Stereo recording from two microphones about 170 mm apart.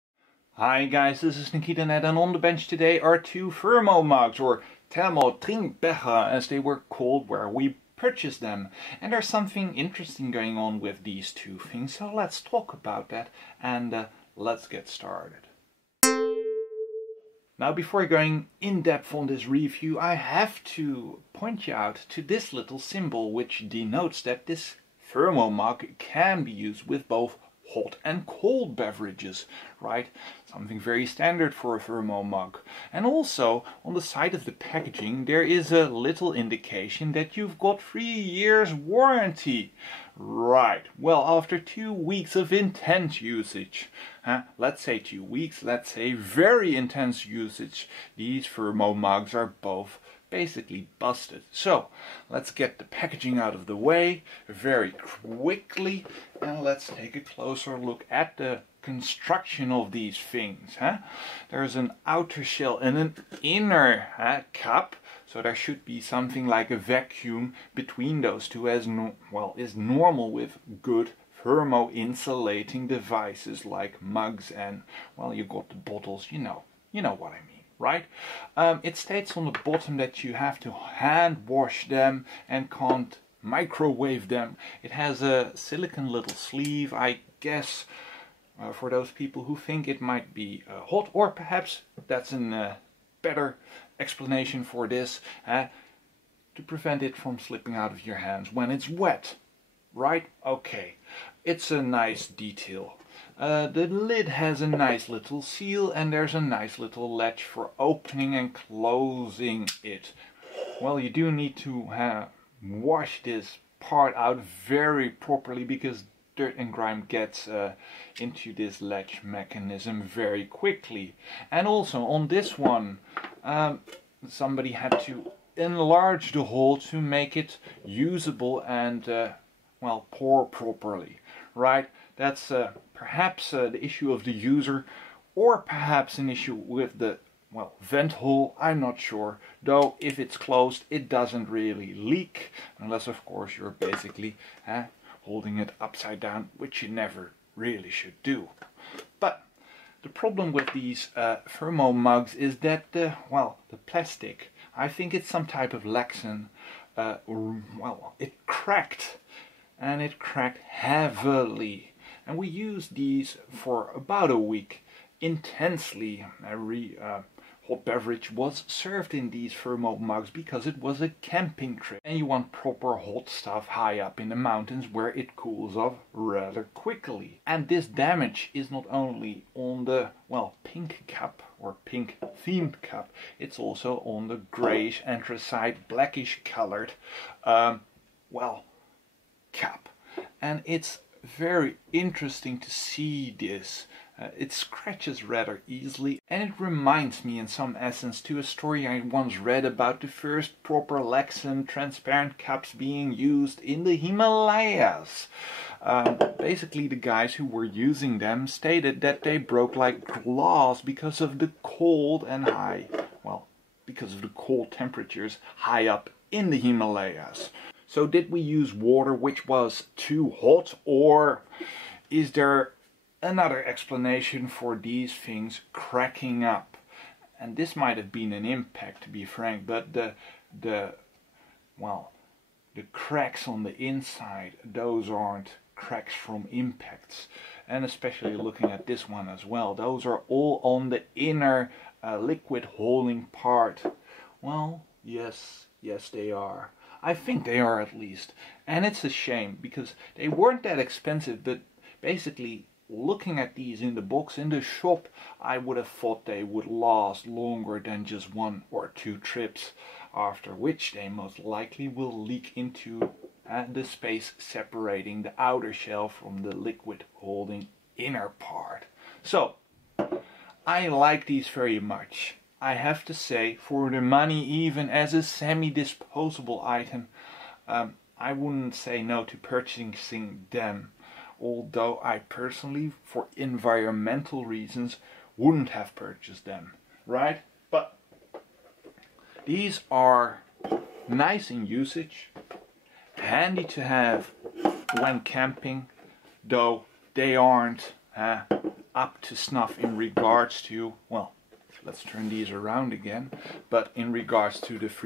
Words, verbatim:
Hi guys, this is NikitaNet, and on the bench today are two thermo mugs, or thermotrinkbecher as they were called where we purchased them. And there's something interesting going on with these two things, so let's talk about that and uh, let's get started. Now, before going in depth on this review, I have to point you out to this little symbol which denotes that this thermo mug can be used with both hot and cold beverages, right? Something very standard for a thermo mug. And also, on the side of the packaging, there is a little indication that you've got three years warranty. Right, well, after two weeks of intense usage, uh, let's say two weeks, let's say very intense usage, these thermo mugs are both basically busted. So let's get the packaging out of the way very quickly and let's take a closer look at the construction of these things. Huh? There's an outer shell and an inner uh, cup, so there should be something like a vacuum between those two, as no well is normal with good thermo insulating devices like mugs and, well, you got the bottles, you know, you know what I mean. Right? Um, it states on the bottom that you have to hand wash them and can't microwave them. It has a silicone little sleeve, I guess, uh, for those people who think it might be uh, hot, or perhaps that's a uh, better explanation for this, uh, to prevent it from slipping out of your hands when it's wet. Right? Okay. It's a nice detail. Uh, the lid has a nice little seal and there's a nice little latch for opening and closing it. Well, you do need to uh, wash this part out very properly because dirt and grime gets uh, into this latch mechanism very quickly. And also on this one, um, somebody had to enlarge the hole to make it usable and, uh, well, pour properly. Right? That's uh, perhaps uh, the issue of the user, or perhaps an issue with the, well, vent hole, I'm not sure. Though if it's closed, it doesn't really leak, unless of course you're basically uh, holding it upside down, which you never really should do. But the problem with these uh, thermo mugs is that the, well, the plastic, I think it's some type of Lexan, uh, or, well, it cracked and it cracked heavily. And we used these for about a week intensely. Every uh, hot beverage was served in these thermo mugs because it was a camping trip. And you want proper hot stuff high up in the mountains where it cools off rather quickly. And this damage is not only on the, well, pink cup or pink themed cup, it's also on the grayish, anthracite, blackish colored, um, well, cup. And it's very interesting to see this. Uh, it scratches rather easily, and it reminds me in some essence to a story I once read about the first proper Lexan transparent cups being used in the Himalayas. Um, basically the guys who were using them stated that they broke like glass because of the cold and high, well, because of the cold temperatures high up in the Himalayas. So did we use water which was too hot, or is there another explanation for these things cracking up? And this might have been an impact, to be frank, but the, the, well, the cracks on the inside, those aren't cracks from impacts. And especially looking at this one as well, those are all on the inner uh, liquid holding part. Well, yes, yes they are. I think they are at least. And it's a shame because they weren't that expensive, but basically looking at these in the box in the shop, I would have thought they would last longer than just one or two trips, after which they most likely will leak into uh, the space separating the outer shell from the liquid holding inner part. So, I like these very much. I have to say, for the money, even as a semi-disposable item, um, I wouldn't say no to purchasing them. Although I personally, for environmental reasons, wouldn't have purchased them, right? But these are nice in usage, handy to have when camping, though they aren't uh, up to snuff in regards to, well, let's turn these around again, but in regards to the free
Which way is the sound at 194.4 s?
15° left (ahead or behind).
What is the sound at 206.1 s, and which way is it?
Speech, centre (ahead or behind).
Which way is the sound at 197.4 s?
10° left (ahead or behind).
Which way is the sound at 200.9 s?
10° left (ahead or behind).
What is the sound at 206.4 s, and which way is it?
Speech, 10° left (ahead or behind).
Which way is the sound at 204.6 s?
10° left (ahead or behind).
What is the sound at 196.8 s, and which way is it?
Speech, 10° right (ahead or behind).